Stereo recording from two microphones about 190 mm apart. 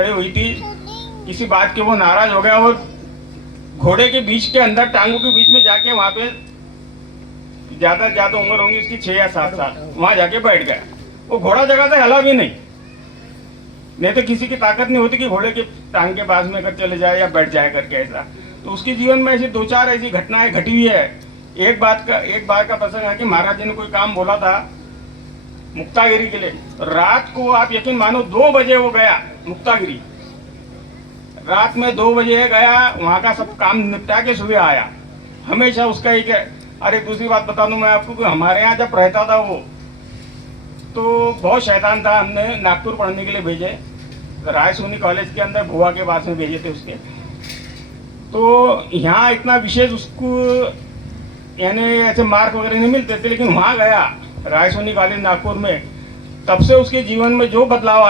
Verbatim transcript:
हुई थी, किसी बात के वो नाराज हो गया और घोड़े के बीच के अंदर टांगों के बीच में जाके वहाँ पे ज्यादा ज्यादा उम्र होंगी उसकी छह या सात साल वहाँ जाके बैठ गया। वो घोड़ा जगह से हला भी नहीं, नहीं तो किसी की ताकत नहीं होती कि घोड़े के टांग के पास में अगर चले जाए या बैठ जाए करके ऐसा। तो उसके जीवन में ऐसी दो चार ऐसी घटनाएं घटी हुई है। एक बात का एक बार का प्रसंग है कि महाराज जी ने कोई काम बोला था मुक्तागिरी के लिए, रात को आप यकीन मानो दो बजे वो गया मुक्तागिरी, रात में दो बजे गया, वहाँ का सब काम निपटा के सुबह आया। हमेशा उसका एक है। अरे दूसरी बात बता दूं मैं आपको कि हमारे यहाँ जब रहता था वो तो बहुत शैतान था। हमने नागपुर पढ़ने के लिए भेजे, राय सोनी कॉलेज के अंदर भुआ के पास में भेजे थे उसके। तो यहाँ इतना विशेष उसको यानी ऐसे मार्क वगैरह नहीं मिलते थे, लेकिन वहाँ गया राय सोनी कॉलेज नागपुर में, तब से उसके जीवन में जो बदलाव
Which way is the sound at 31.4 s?
30° right (ahead or behind).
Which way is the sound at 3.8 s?
30° right (ahead or behind).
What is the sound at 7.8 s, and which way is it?
A man's voice, 30° right (ahead or behind).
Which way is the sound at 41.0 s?
30° right (ahead or behind).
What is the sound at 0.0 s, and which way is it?
A man's voice, 30° right (ahead or behind).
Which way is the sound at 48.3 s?
30° right (ahead or behind).